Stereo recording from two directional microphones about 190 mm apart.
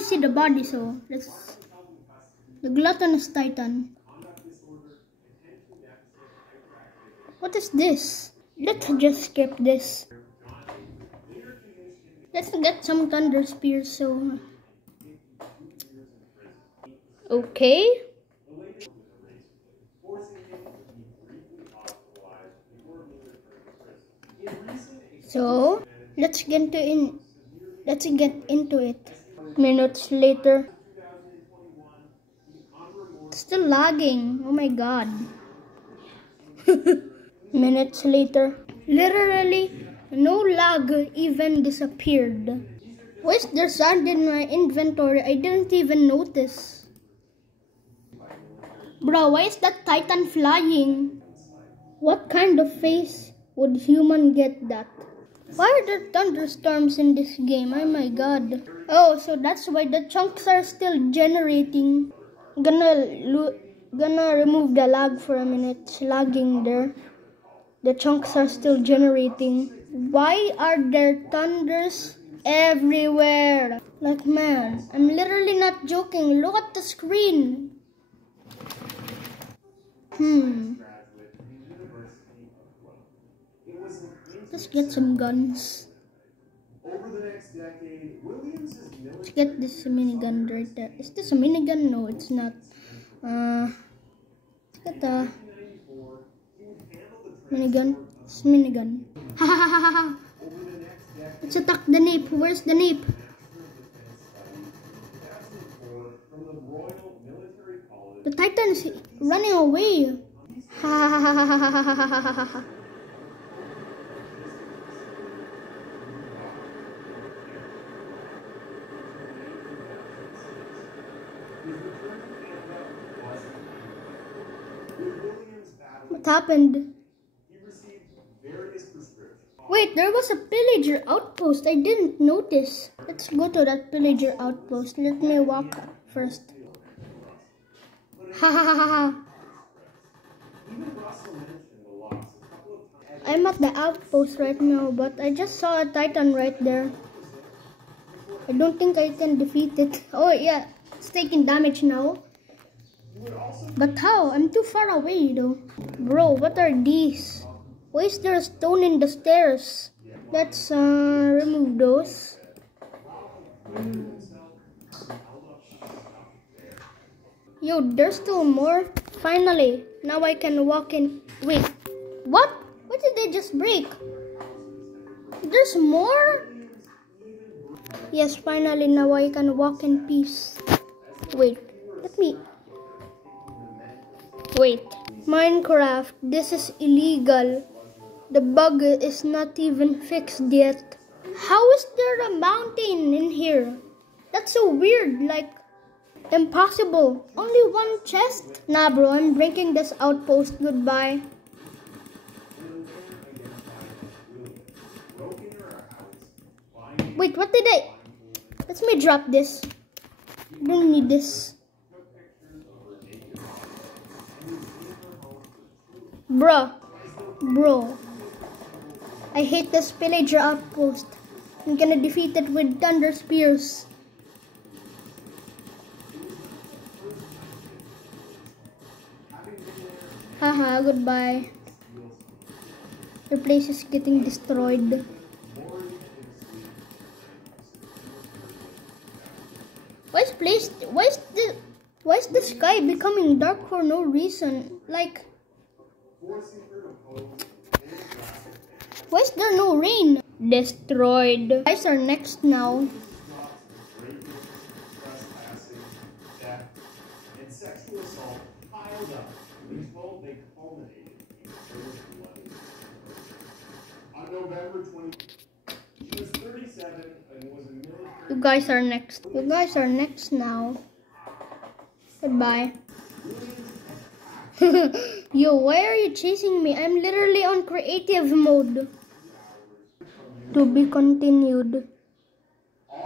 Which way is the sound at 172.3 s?
20° left (ahead or behind).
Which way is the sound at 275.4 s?
20° left (ahead or behind).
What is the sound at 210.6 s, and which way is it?
Speech, 20° left (ahead or behind).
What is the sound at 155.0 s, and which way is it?
A child's voice, 20° left (ahead or behind).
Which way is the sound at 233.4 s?
20° left (ahead or behind).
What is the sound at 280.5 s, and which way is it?
A woman's voice, 10° left (ahead or behind).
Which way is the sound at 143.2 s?
20° left (ahead or behind).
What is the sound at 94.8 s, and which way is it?
Speech, 20° left (ahead or behind).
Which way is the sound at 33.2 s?
15° left (ahead or behind).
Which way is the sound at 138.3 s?
25° left (ahead or behind).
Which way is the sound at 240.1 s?
25° left (ahead or behind).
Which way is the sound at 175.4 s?
25° left (ahead or behind).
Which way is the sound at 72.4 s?
10° left (ahead or behind).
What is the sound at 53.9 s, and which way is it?
Speech, 40° left (ahead or behind).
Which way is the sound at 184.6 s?
10° left (ahead or behind).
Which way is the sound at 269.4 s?
15° left (ahead or behind).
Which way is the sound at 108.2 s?
20° left (ahead or behind).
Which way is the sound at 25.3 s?
20° left (ahead or behind).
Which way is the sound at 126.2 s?
15° left (ahead or behind).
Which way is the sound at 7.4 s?
20° left (ahead or behind).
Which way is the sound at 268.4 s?
Centre (ahead or behind).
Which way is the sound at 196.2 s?
10° left (ahead or behind).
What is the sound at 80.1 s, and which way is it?
Speech, 25° left (ahead or behind).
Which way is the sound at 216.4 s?
5° left (ahead or behind).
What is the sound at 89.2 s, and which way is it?
Speech, 30° left (ahead or behind).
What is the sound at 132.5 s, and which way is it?
A woman's voice, 25° left (ahead or behind).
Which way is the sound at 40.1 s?
Centre (ahead or behind).